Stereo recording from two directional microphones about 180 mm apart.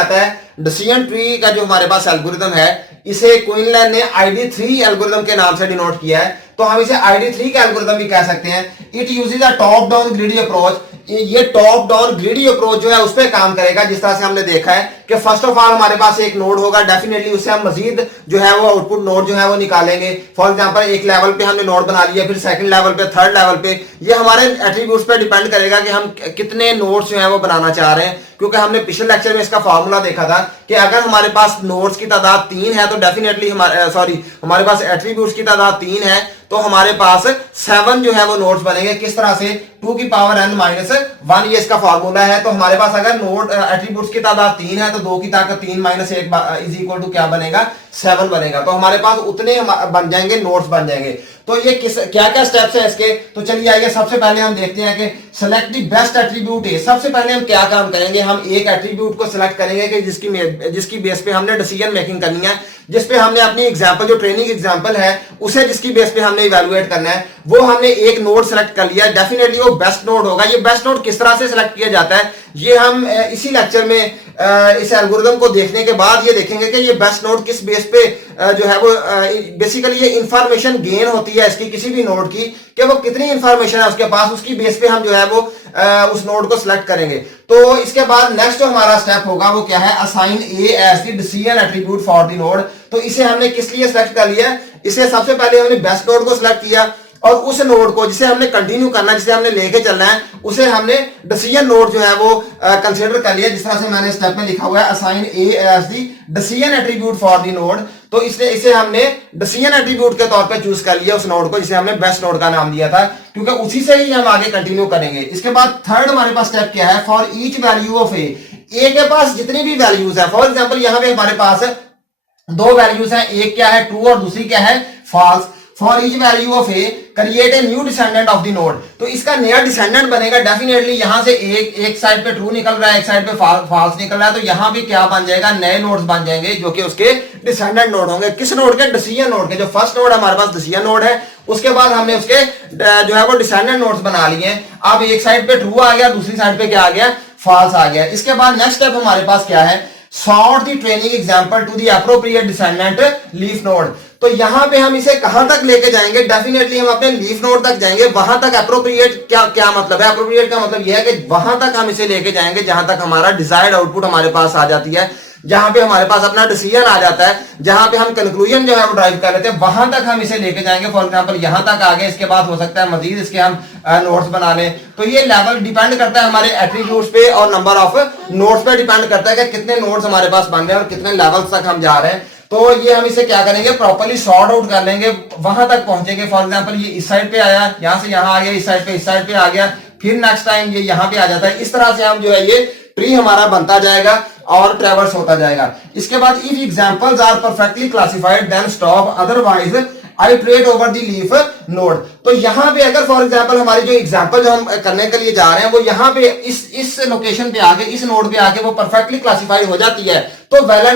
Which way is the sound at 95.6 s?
15° left (ahead or behind).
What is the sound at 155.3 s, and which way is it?
A man's voice, 15° left (ahead or behind).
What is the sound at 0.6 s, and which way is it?
Speech, 25° left (ahead or behind).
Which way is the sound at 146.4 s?
10° left (ahead or behind).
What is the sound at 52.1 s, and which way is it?
Speech, 30° left (ahead or behind).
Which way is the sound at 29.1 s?
15° left (ahead or behind).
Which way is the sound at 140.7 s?
10° left (ahead or behind).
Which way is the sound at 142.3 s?
10° left (ahead or behind).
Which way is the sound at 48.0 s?
25° left (ahead or behind).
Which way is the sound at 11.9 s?
25° left (ahead or behind).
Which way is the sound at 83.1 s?
15° left (ahead or behind).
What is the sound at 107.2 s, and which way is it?
Speech, centre (ahead or behind).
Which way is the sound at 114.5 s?
15° left (ahead or behind).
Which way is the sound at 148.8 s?
30° left (ahead or behind).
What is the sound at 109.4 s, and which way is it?
Speech, 15° left (ahead or behind).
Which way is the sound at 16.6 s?
20° left (ahead or behind).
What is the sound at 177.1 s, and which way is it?
A man's voice, 15° left (ahead or behind).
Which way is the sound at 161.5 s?
10° left (ahead or behind).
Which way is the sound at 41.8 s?
15° left (ahead or behind).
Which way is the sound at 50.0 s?
20° left (ahead or behind).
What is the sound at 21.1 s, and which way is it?
A man's voice, 15° left (ahead or behind).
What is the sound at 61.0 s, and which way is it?
Speech, 10° left (ahead or behind).